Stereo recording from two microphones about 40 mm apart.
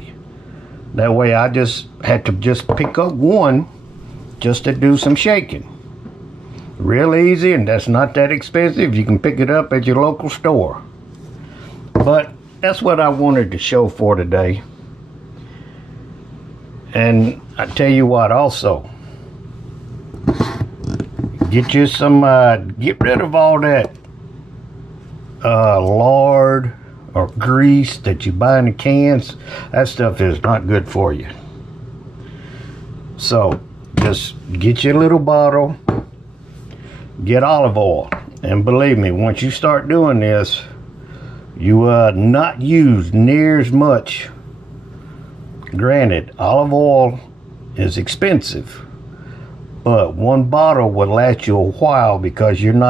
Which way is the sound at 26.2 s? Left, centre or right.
Left.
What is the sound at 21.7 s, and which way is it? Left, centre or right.
Speech, left.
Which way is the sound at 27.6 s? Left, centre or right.
Left.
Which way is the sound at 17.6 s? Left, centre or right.
Left.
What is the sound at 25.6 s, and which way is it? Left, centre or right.
Speech, centre.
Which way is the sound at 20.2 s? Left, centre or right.
Centre.